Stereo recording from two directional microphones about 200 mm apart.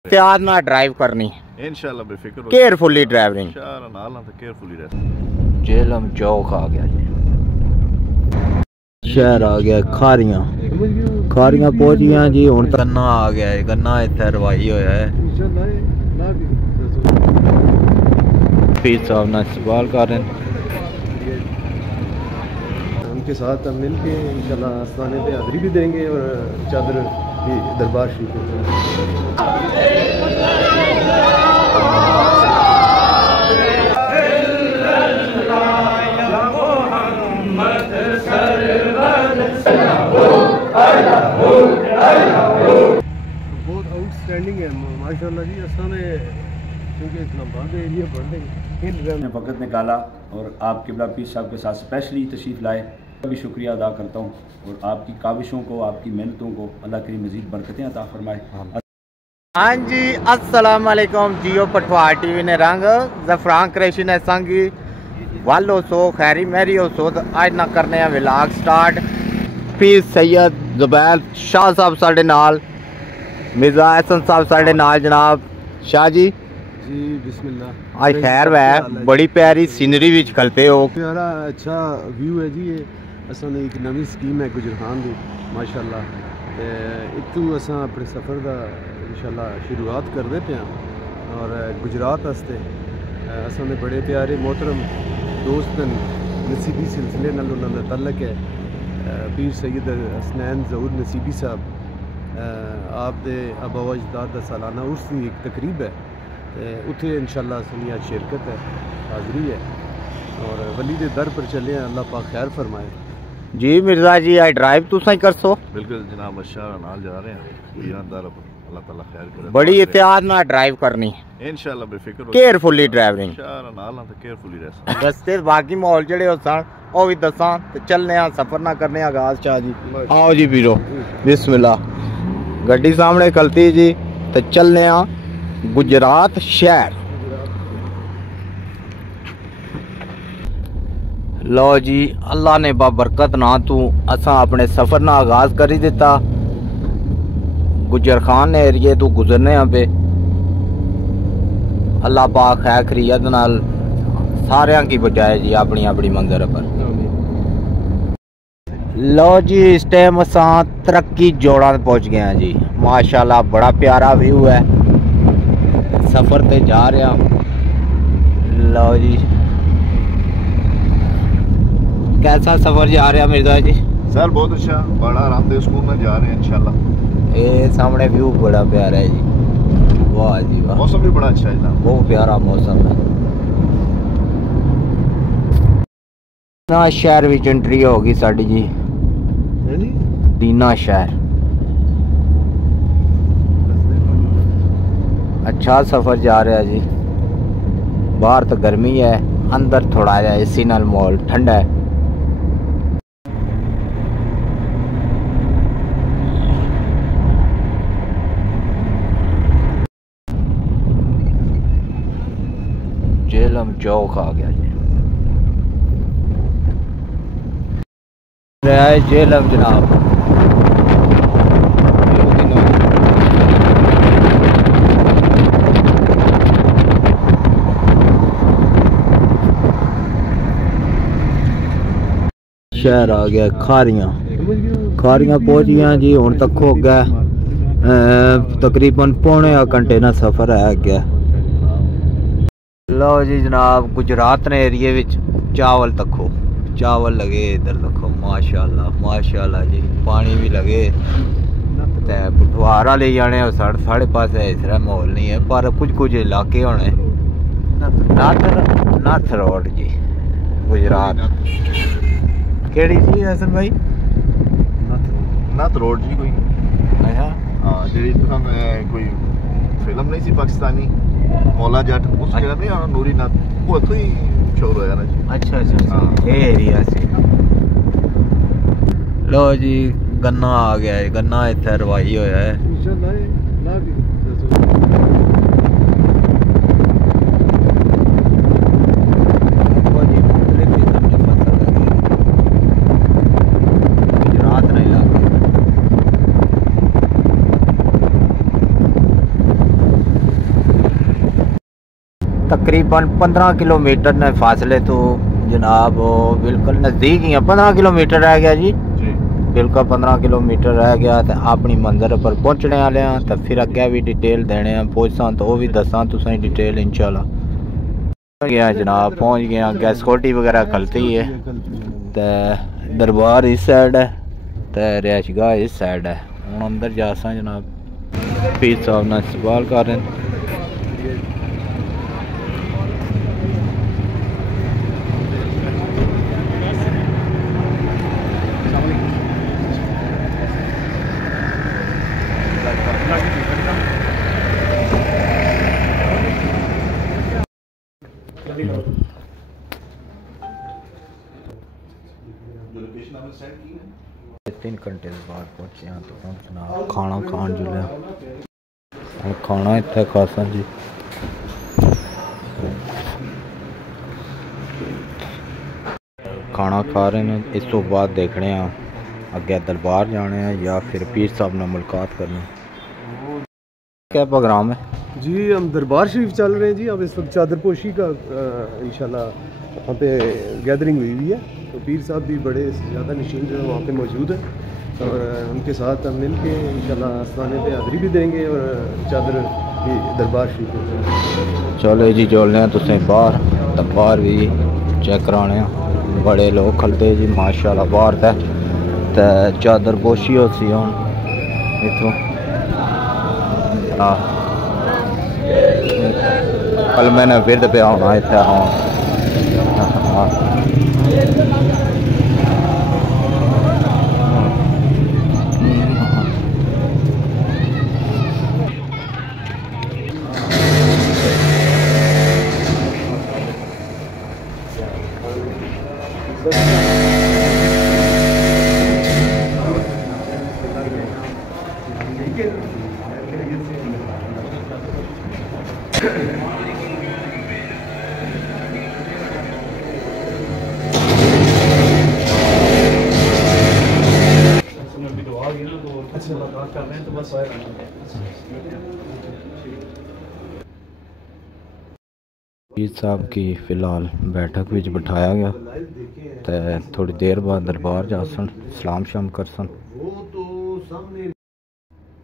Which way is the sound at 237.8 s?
30° left (ahead or behind).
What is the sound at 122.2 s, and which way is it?
Speech, 10° left (ahead or behind).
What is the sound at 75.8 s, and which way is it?
Speech, 20° left (ahead or behind).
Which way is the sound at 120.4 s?
5° right (ahead or behind).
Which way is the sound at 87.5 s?
Centre (ahead or behind).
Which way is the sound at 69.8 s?
5° left (ahead or behind).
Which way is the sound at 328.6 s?
5° left (ahead or behind).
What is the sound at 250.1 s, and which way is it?
Speech, 5° left (ahead or behind).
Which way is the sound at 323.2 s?
20° left (ahead or behind).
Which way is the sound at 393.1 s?
20° left (ahead or behind).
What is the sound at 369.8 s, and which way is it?
Speech, 5° right (ahead or behind).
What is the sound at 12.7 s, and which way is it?
Speech, centre (ahead or behind).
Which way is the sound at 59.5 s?
5° right (ahead or behind).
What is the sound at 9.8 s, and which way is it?
Speech, 25° left (ahead or behind).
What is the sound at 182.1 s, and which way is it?
Speech, 25° left (ahead or behind).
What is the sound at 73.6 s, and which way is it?
Speech, 10° left (ahead or behind).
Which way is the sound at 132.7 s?
10° left (ahead or behind).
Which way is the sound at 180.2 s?
15° left (ahead or behind).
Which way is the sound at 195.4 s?
15° left (ahead or behind).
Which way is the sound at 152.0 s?
15° left (ahead or behind).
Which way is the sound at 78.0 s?
10° left (ahead or behind).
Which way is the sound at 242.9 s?
5° left (ahead or behind).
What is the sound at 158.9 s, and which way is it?
Speech, 10° left (ahead or behind).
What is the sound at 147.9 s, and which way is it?
Speech, 10° left (ahead or behind).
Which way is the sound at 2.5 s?
10° left (ahead or behind).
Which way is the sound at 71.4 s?
5° left (ahead or behind).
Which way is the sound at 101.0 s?
5° right (ahead or behind).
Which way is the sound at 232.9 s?
25° left (ahead or behind).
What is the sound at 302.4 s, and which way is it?
Speech, 10° left (ahead or behind).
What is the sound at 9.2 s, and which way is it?
Speech, 25° left (ahead or behind).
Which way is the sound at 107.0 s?
5° right (ahead or behind).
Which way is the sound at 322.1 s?
25° left (ahead or behind).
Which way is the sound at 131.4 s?
25° right (ahead or behind).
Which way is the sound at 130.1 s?
35° left (ahead or behind).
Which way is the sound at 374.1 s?
10° left (ahead or behind).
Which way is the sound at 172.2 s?
35° left (ahead or behind).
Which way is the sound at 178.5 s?
5° left (ahead or behind).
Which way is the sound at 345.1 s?
45° left (ahead or behind).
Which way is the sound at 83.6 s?
5° right (ahead or behind).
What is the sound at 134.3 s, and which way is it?
Speech, 20° left (ahead or behind).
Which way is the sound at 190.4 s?
15° left (ahead or behind).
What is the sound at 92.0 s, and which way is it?
Speech, 10° right (ahead or behind).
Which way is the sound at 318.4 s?
10° left (ahead or behind).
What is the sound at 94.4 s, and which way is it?
Speech, 40° right (ahead or behind).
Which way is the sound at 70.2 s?
20° left (ahead or behind).